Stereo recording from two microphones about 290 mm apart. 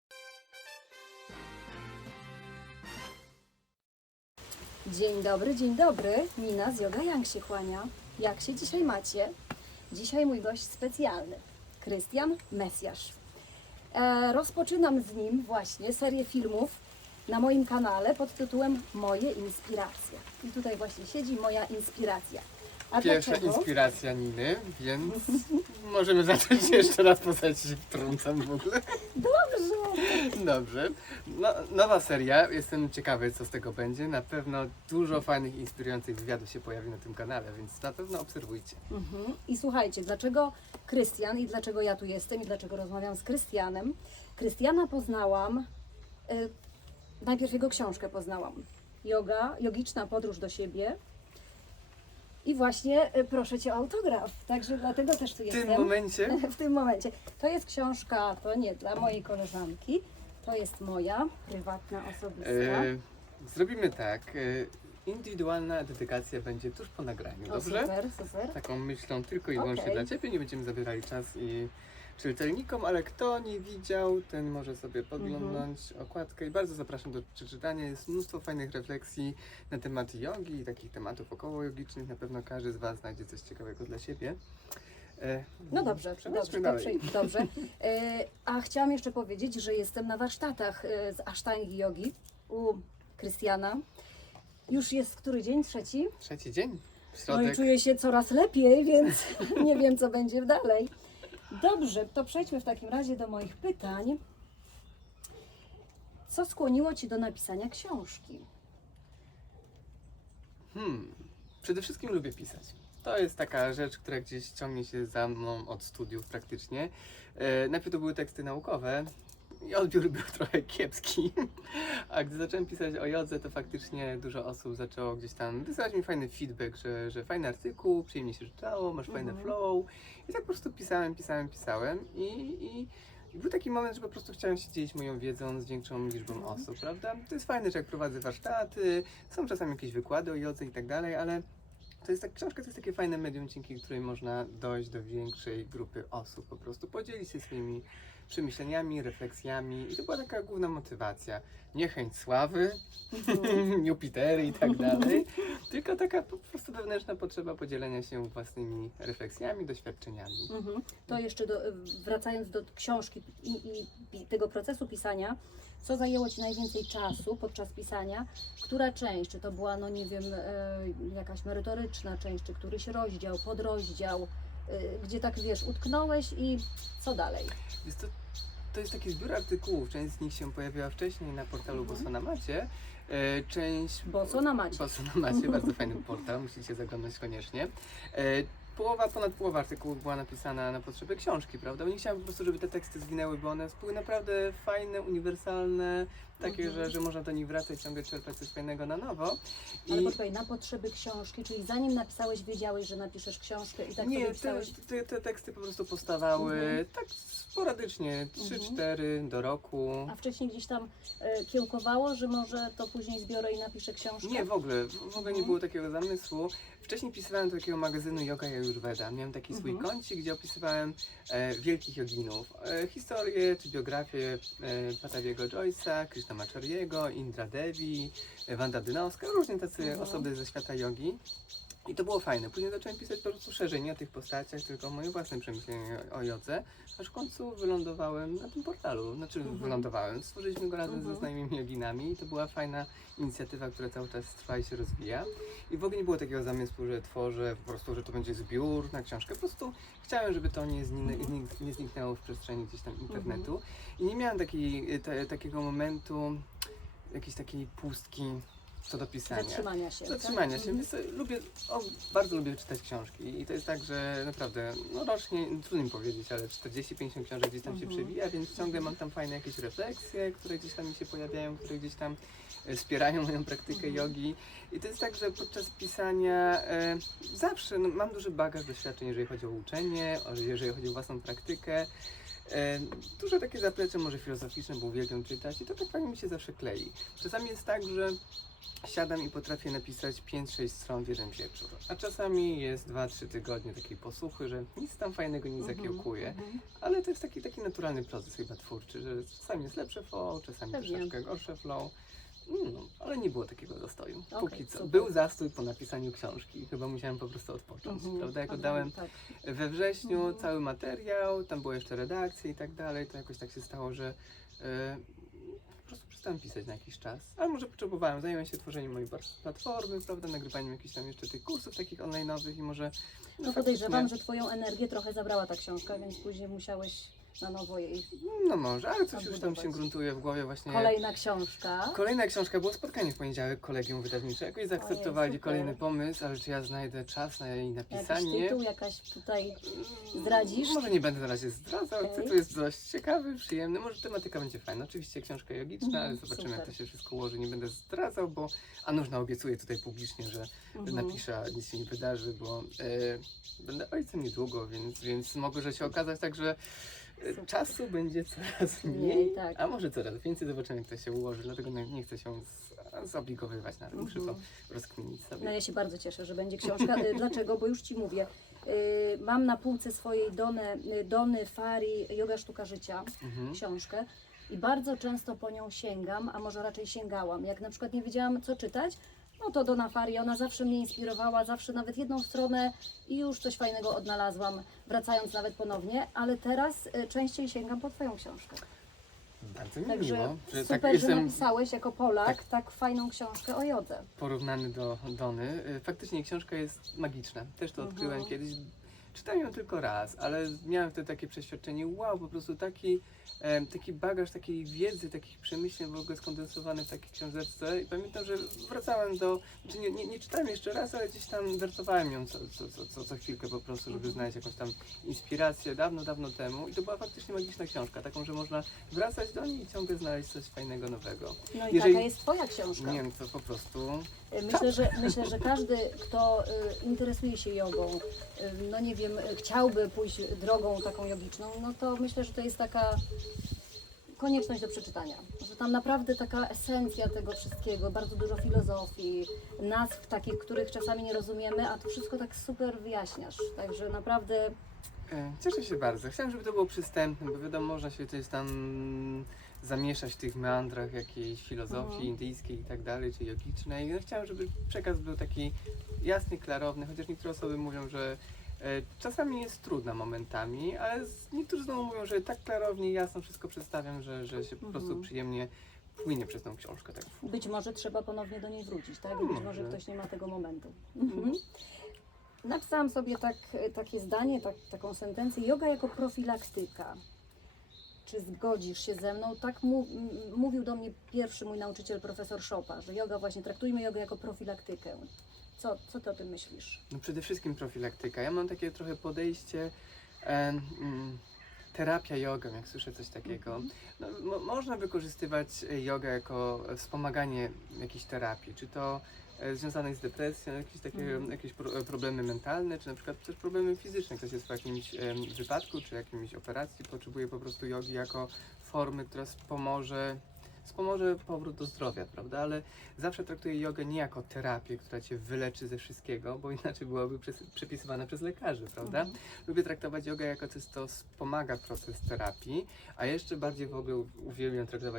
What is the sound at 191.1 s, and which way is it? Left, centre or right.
Speech, centre.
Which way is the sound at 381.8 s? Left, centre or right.
Centre.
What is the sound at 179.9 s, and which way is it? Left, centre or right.
Speech, centre.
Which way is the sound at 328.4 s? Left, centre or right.
Centre.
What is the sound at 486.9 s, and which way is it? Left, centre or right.
Speech, centre.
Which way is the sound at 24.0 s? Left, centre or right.
Centre.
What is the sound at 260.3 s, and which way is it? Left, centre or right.
Speech, centre.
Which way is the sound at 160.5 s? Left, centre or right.
Centre.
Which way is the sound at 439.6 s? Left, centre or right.
Centre.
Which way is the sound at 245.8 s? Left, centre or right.
Centre.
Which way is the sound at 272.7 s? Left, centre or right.
Centre.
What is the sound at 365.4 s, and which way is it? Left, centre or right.
Speech, centre.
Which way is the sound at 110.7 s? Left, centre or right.
Centre.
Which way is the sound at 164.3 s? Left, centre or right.
Centre.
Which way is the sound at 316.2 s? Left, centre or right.
Centre.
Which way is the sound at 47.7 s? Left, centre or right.
Centre.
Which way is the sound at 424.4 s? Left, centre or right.
Centre.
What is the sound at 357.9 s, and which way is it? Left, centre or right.
Speech, centre.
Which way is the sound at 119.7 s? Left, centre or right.
Centre.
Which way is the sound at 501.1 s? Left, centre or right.
Centre.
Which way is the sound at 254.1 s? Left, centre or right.
Centre.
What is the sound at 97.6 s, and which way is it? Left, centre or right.
Speech, centre.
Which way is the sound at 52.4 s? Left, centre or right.
Centre.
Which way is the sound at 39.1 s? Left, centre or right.
Centre.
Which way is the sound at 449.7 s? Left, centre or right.
Centre.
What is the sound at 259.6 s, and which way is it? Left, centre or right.
Speech, centre.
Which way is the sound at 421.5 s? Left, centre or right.
Centre.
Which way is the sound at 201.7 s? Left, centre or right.
Centre.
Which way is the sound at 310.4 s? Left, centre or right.
Centre.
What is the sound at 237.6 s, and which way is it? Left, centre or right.
Speech, centre.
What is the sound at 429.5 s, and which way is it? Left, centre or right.
Speech, centre.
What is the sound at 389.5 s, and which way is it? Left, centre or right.
Speech, centre.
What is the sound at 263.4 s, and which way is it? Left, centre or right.
Speech, centre.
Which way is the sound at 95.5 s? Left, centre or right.
Centre.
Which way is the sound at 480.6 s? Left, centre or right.
Centre.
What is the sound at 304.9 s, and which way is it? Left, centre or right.
Speech, centre.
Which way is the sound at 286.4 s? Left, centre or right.
Centre.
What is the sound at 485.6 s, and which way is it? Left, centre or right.
Speech, centre.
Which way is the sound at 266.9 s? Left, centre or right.
Centre.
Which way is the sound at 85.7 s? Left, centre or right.
Centre.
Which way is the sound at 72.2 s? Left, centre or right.
Centre.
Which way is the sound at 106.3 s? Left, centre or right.
Centre.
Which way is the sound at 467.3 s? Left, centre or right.
Centre.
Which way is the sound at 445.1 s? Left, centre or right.
Centre.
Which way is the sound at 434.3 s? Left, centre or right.
Centre.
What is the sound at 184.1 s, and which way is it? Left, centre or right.
Speech, centre.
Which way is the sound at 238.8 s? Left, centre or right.
Centre.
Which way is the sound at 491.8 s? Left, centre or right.
Centre.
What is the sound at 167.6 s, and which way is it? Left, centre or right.
Speech, centre.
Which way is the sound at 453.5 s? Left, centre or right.
Centre.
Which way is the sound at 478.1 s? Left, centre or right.
Centre.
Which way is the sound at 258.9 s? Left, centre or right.
Centre.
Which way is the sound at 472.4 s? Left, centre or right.
Centre.